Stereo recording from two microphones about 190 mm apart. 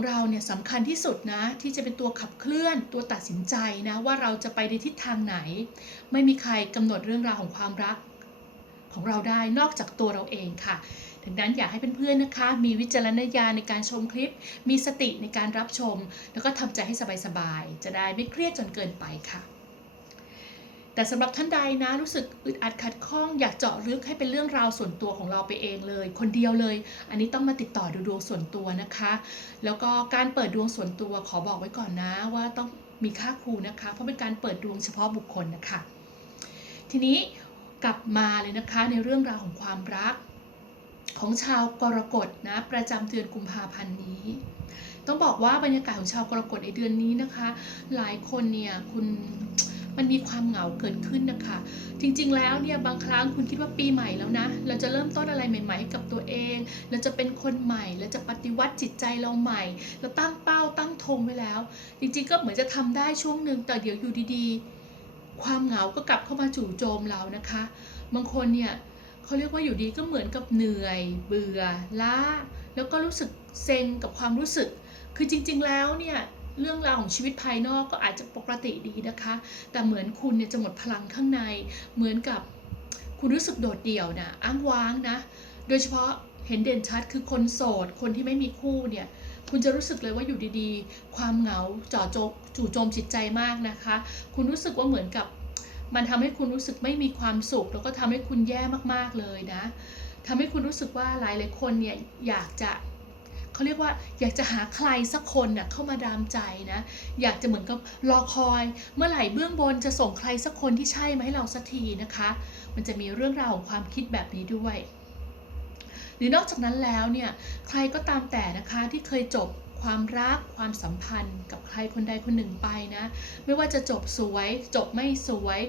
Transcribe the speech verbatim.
เราเนี่ยสำคัญที่สุดนะที่จะเป็นตัวขับเคลื่อนตัวตัดสินใจนะว่าเราจะไปในทิศทางไหนไม่มีใครกำหนดเรื่องราวของความรักของเราได้นอกจากตัวเราเองค่ะดังนั้นอยากให้เพื่อนๆนะคะมีวิจารณญาณในการชมคลิปมีสติในการรับชมแล้วก็ทำใจให้สบายๆจะได้ไม่เครียดจนเกินไปค่ะแต่สำหรับท่านใดนะรู้สึกอึดอัดขัดข้องอยากเจาะลึกให้เป็นเรื่องราวส่วนตัวของเราไปเองเลยคนเดียวเลยอันนี้ต้องมาติดต่อดูดวงส่วนตัวนะคะแล้วก็การเปิดดวงส่วนตัวขอบอกไว้ก่อนนะว่าต้องมีค่าครูนะคะเพราะเป็นการเปิดดวงเฉพาะบุคคลนะคะทีนี้กลับมาเลยนะคะในเรื่องราวของความรักของชาวกรกฎนะประจำเดือนกุมภาพันธ์นี้ต้องบอกว่าบรรยากาศของชาวกรกฎในเดือนนี้นะคะหลายคนเนี่ยคุณมันมีความเหงาเกิดขึ้นนะคะจริงๆแล้วเนี่ยบางครั้งคุณคิดว่าปีใหม่แล้วนะเราจะเริ่มต้นอะไรใหม่ๆกับตัวเองเราจะเป็นคนใหม่เราจะปฏิวัติจิตใจเราใหม่เราตั้งเป้าตั้งธงไว้แล้วจริงๆก็เหมือนจะทำได้ช่วงหนึ่งแต่เดี๋ยวอยู่ดีๆความเหงาก็กลับเข้ามาจู่โจมเรานะคะบางคนเนี่ยเขาเรียกว่าอยู่ดีก็เหมือนกับเหนื่อยเบื่อล้าแล้วก็รู้สึกเซ็งกับความรู้สึกคือจริงๆแล้วเนี่ยเรื่องราวของชีวิตภายนอกก็อาจจะปกติดีนะคะแต่เหมือนคุณเนี่ยจะหมดพลังข้างในเหมือนกับคุณรู้สึกโดดเดี่ยวนะอ้างว้างนะโดยเฉพาะเห็นเด่นชัดคือคนโสดคนที่ไม่มีคู่เนี่ยคุณจะรู้สึกเลยว่าอยู่ดีๆความเหงาจ่อโจจู่โจมจิตใจมากนะคะคุณรู้สึกว่าเหมือนกับมันทำให้คุณรู้สึกไม่มีความสุขแล้วก็ทำให้คุณแย่มากๆเลยนะทำให้คุณรู้สึกว่าหลายหลายคนเนี่ยอยากจะเขาเรียกว่าอยากจะหาใครสักคนน่ะเข้ามาดามใจนะอยากจะเหมือนกับรอคอยเมื่อไหร่เบื้องบนจะส่งใครสักคนที่ใช่มาให้เราสักทีนะคะมันจะมีเรื่องราวของความคิดแบบนี้ด้วยหรือนอกจากนั้นแล้วเนี่ยใครก็ตามแต่นะคะที่เคยจบความรักความสัมพันธ์กับใครคนใดคนหนึ่งไปนะไม่ว่าจะจบสวยจบไม่สวย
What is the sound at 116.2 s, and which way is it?
A woman's voice, 50° left (ahead or behind).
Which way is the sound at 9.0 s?
55° left (ahead or behind).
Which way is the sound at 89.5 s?
50° left (ahead or behind).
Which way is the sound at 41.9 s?
50° left (ahead or behind).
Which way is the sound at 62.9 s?
55° left (ahead or behind).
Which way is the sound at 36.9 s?
50° left (ahead or behind).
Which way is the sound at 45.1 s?
55° left (ahead or behind).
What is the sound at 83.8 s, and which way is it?
A woman's voice, 55° left (ahead or behind).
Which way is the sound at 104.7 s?
50° left (ahead or behind).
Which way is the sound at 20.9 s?
50° left (ahead or behind).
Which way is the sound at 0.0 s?
50° left (ahead or behind).